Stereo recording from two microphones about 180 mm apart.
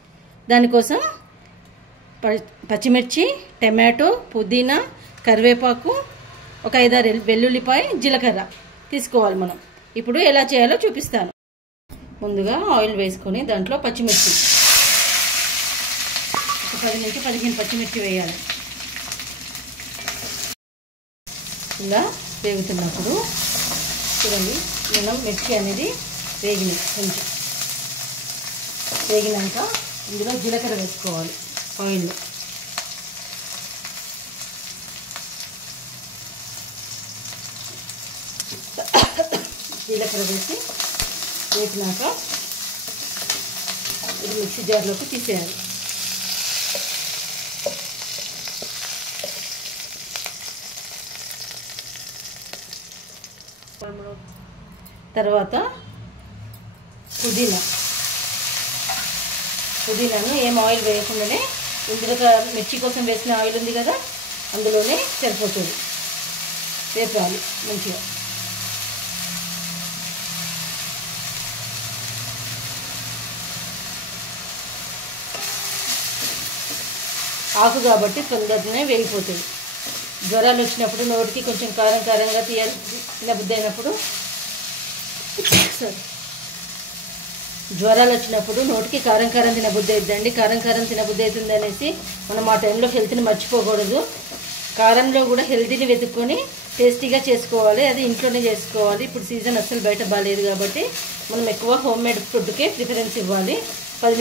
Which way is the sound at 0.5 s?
45° right (ahead or behind).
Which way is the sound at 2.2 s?
50° right (ahead or behind).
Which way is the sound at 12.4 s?
45° right (ahead or behind).